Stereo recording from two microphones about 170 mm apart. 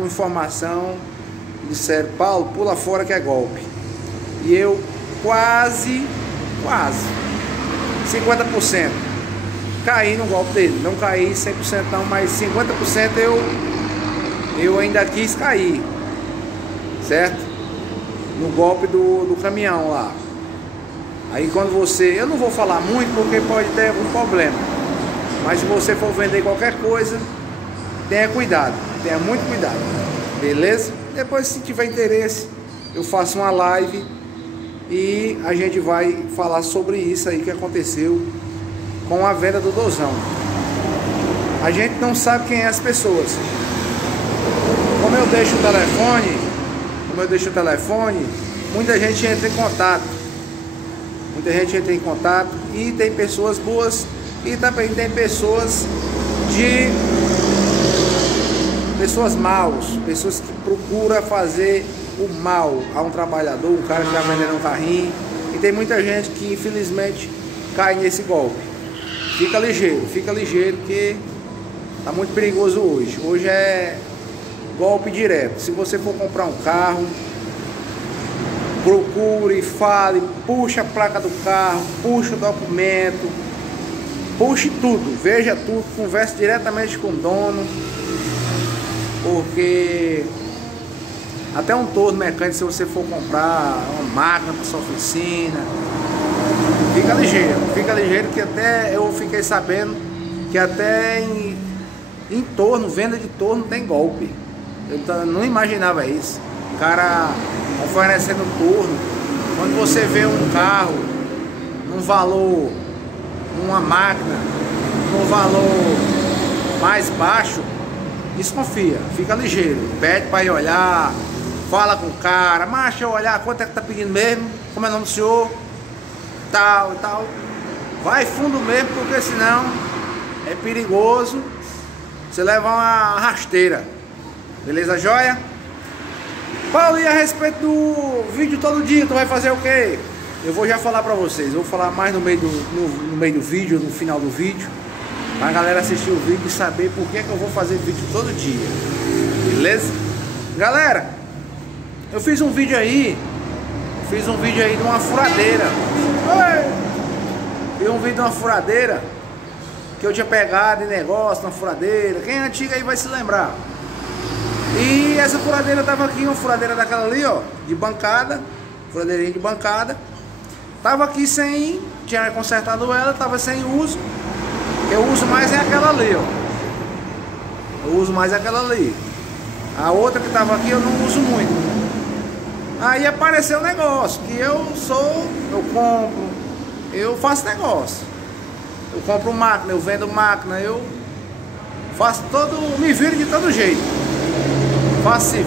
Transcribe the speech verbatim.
informação, disseram, Paulo, pula fora que é golpe. E eu quase, quase, cinquenta por cento caí no golpe dele. Não caí cem por cento não, mas cinquenta por cento eu, eu ainda quis cair, certo? No golpe do, do caminhão lá. Aí quando você, eu não vou falar muito porque pode ter algum problema, mas se você for vender qualquer coisa, tenha cuidado, tenha muito cuidado, beleza? Depois, se tiver interesse, eu faço uma live e a gente vai falar sobre isso aí que aconteceu com a venda do dozão. A gente não sabe quem é as pessoas. Como eu deixo o telefone, como eu deixo o telefone, muita gente entra em contato. Muita gente entra em contato e tem pessoas boas e também tem pessoas de pessoas maus, pessoas que procuram fazer o mal a um trabalhador, um cara que está vendendo um carrinho, e tem muita gente que infelizmente cai nesse golpe. Fica ligeiro, fica ligeiro que tá muito perigoso hoje. Hoje é golpe direto. Se você for comprar um carro, procure, fale, puxa a placa do carro, puxa o documento, puxe tudo, veja tudo, converse diretamente com o dono, porque até um torno mecânico, se você for comprar uma máquina para sua oficina, fica ligeiro, fica ligeiro que até eu fiquei sabendo que até em, em torno, venda de torno tem golpe. Eu não imaginava isso. O cara oferecendo torno, quando você vê um carro num valor, uma máquina num valor mais baixo, desconfia, fica ligeiro, pede para ir olhar, fala com o cara, mas deixa eu olhar quanto é que tá pedindo mesmo, como é o nome do senhor, tal e tal, vai fundo mesmo, porque senão é perigoso você levar uma rasteira, beleza, joia? Paulo, e a respeito do vídeo todo dia, tu vai fazer o quê? Eu vou já falar pra vocês, eu vou falar mais no meio do, no, no meio do vídeo, no final do vídeo, pra galera assistir o vídeo e saber por que, que eu vou fazer vídeo todo dia, beleza? Galera, eu fiz um vídeo aí, eu fiz um vídeo aí de uma furadeira, Oi! Fiz um vídeo de uma furadeira, que eu tinha pegado em negócio, uma furadeira, quem é antigo aí vai se lembrar. E essa furadeira tava aqui, uma furadeira daquela ali, ó, de bancada, furadeirinha de bancada, tava aqui sem, tinha consertado ela, tava sem uso. Eu uso mais é aquela ali, ó. Eu uso mais aquela ali. A outra que tava aqui eu não uso muito. Aí apareceu um negócio, que eu sou, eu compro, eu faço negócio. Eu compro máquina, eu vendo máquina, eu faço todo, me viro de todo jeito. Faço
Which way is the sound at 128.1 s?
5° right (ahead or behind).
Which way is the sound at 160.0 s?
5° right (ahead or behind).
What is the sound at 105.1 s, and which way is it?
Speech, 5° right (ahead or behind).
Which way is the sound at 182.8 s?
Centre (ahead or behind).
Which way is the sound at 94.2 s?
5° right (ahead or behind).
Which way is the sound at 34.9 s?
5° right (ahead or behind).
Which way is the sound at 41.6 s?
5° right (ahead or behind).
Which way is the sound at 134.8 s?
5° right (ahead or behind).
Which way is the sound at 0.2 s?
Centre (ahead or behind).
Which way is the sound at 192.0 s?
Centre (ahead or behind).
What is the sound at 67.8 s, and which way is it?
Speech, 5° right (ahead or behind).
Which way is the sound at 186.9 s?
Centre (ahead or behind).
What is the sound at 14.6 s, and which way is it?
Speech, 5° right (ahead or behind).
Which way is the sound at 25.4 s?
Centre (ahead or behind).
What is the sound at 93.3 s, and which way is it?
Speech, 15° right (ahead or behind).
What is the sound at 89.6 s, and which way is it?
Speech, 5° right (ahead or behind).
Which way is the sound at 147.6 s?
5° right (ahead or behind).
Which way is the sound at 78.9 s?
5° right (ahead or behind).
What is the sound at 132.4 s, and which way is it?
A man's voice, 5° right (ahead or behind).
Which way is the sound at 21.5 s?
5° right (ahead or behind).